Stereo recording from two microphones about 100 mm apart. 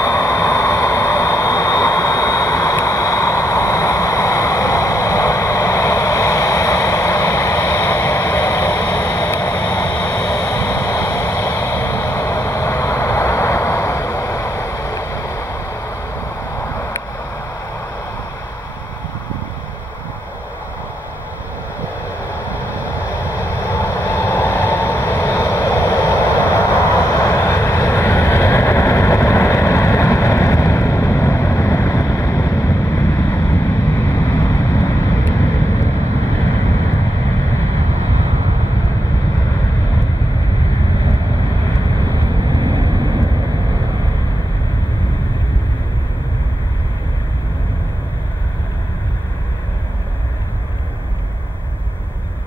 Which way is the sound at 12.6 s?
25° left (ahead or behind).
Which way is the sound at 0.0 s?
30° left (ahead or behind).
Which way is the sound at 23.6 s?
25° left (ahead or behind).